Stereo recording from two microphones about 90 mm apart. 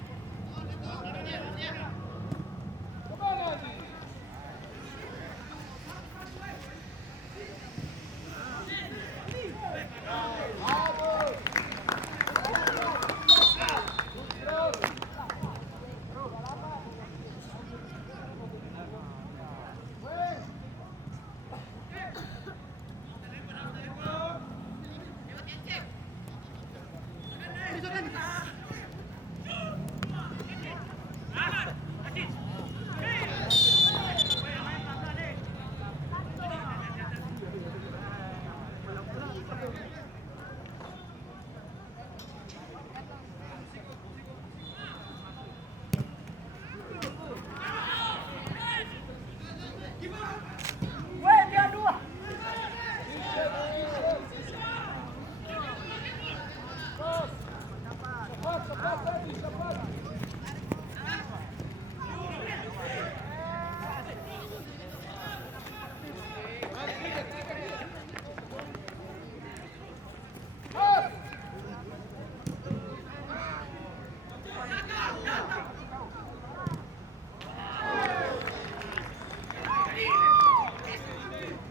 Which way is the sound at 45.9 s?
5° left (ahead or behind).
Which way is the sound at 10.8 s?
40° left (ahead or behind).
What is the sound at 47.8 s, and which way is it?
Run, 30° left (ahead or behind).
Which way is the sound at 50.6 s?
35° right (ahead or behind).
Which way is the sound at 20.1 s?
40° left (ahead or behind).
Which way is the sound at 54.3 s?
25° left (ahead or behind).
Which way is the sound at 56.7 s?
20° left (ahead or behind).